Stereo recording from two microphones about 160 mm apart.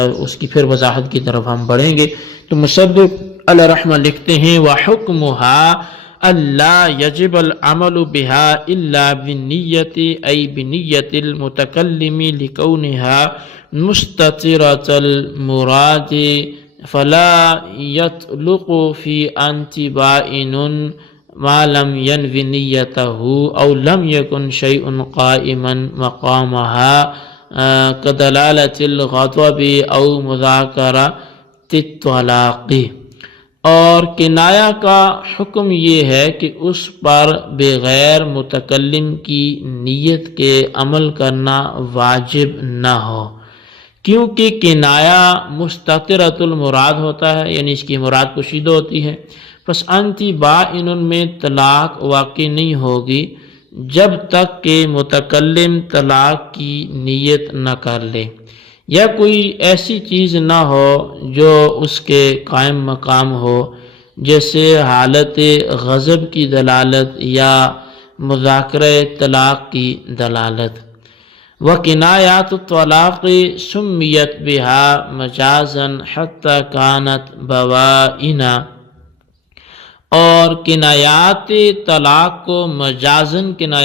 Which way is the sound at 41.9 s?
30° left (ahead or behind).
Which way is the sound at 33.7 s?
30° left (ahead or behind).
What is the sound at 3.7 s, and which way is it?
A man's voice, 40° left (ahead or behind).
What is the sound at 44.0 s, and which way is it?
Speech, 35° left (ahead or behind).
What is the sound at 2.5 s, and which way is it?
A man's voice, 30° left (ahead or behind).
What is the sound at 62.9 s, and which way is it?
A man's voice, 35° left (ahead or behind).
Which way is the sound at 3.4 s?
20° left (ahead or behind).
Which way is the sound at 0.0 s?
20° left (ahead or behind).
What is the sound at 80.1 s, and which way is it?
A man's voice, 35° left (ahead or behind).